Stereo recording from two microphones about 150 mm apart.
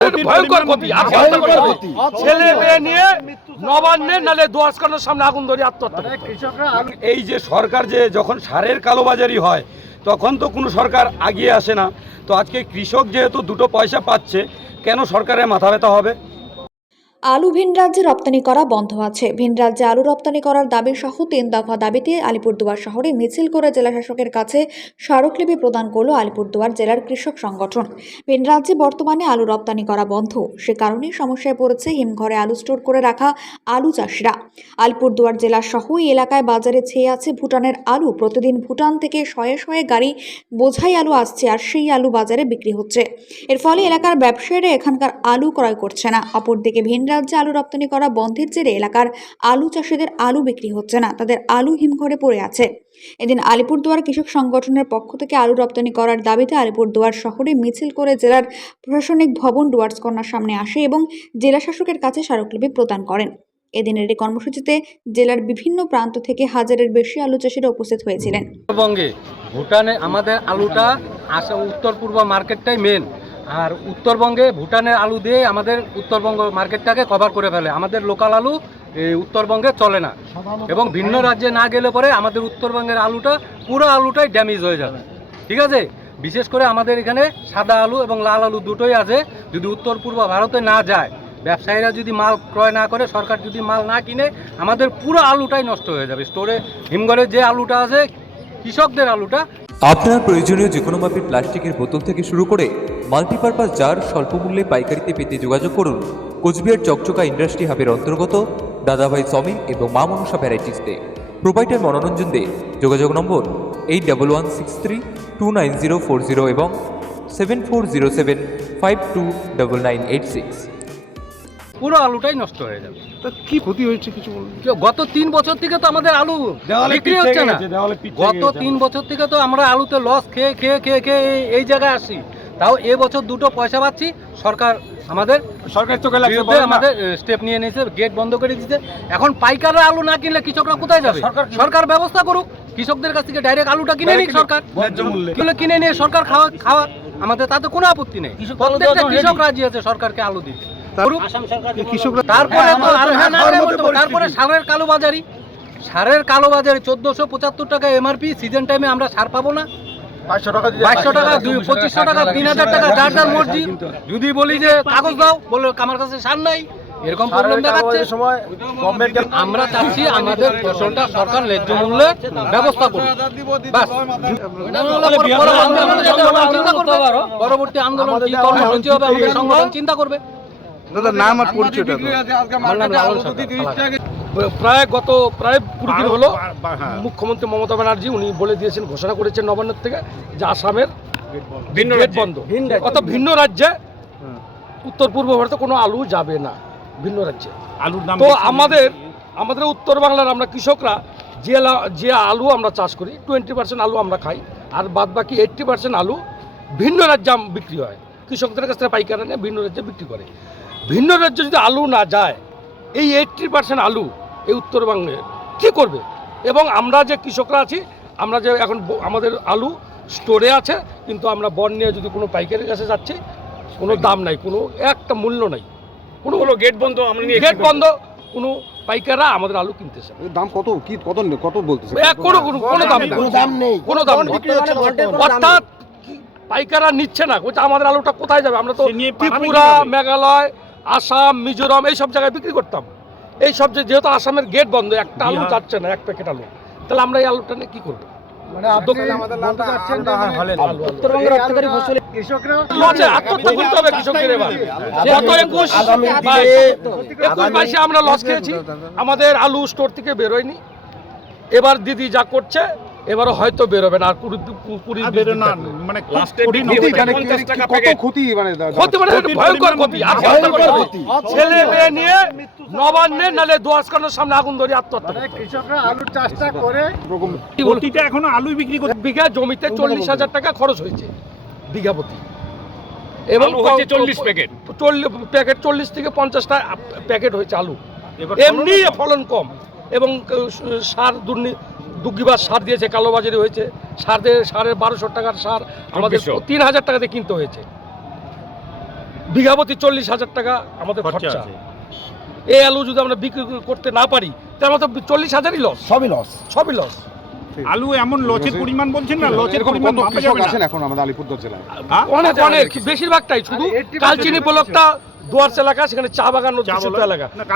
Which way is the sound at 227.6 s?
10° right (ahead or behind).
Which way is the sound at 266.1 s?
75° right (ahead or behind).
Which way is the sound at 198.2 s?
15° right (ahead or behind).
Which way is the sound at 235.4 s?
15° right (ahead or behind).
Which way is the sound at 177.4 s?
10° right (ahead or behind).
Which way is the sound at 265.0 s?
30° left (ahead or behind).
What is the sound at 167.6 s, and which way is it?
A man's voice, 15° right (ahead or behind).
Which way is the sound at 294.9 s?
10° right (ahead or behind).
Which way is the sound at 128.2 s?
15° right (ahead or behind).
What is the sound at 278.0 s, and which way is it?
Speech, 45° left (ahead or behind).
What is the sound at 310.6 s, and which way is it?
Speech, 30° right (ahead or behind).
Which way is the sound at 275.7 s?
90° right.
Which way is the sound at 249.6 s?
15° left (ahead or behind).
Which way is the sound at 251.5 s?
60° left (ahead or behind).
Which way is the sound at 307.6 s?
35° left (ahead or behind).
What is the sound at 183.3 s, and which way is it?
Speech, 90° right.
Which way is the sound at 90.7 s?
10° right (ahead or behind).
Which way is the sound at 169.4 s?
5° right (ahead or behind).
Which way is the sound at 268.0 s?
30° right (ahead or behind).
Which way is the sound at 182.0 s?
90° right.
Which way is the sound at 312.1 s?
5° right (ahead or behind).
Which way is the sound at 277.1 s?
25° right (ahead or behind).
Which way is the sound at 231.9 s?
15° right (ahead or behind).